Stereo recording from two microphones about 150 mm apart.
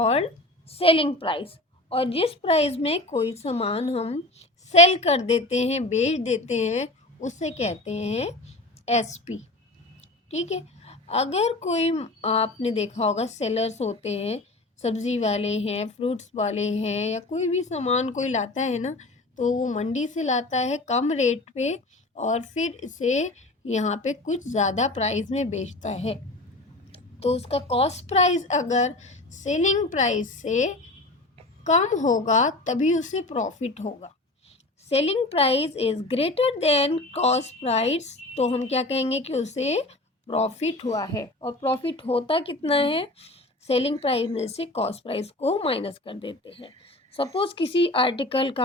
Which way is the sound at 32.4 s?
55° left (ahead or behind).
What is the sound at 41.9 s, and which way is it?
A woman's voice, 40° left (ahead or behind).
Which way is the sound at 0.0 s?
45° left (ahead or behind).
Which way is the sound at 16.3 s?
45° left (ahead or behind).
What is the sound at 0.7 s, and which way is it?
A woman's voice, 40° left (ahead or behind).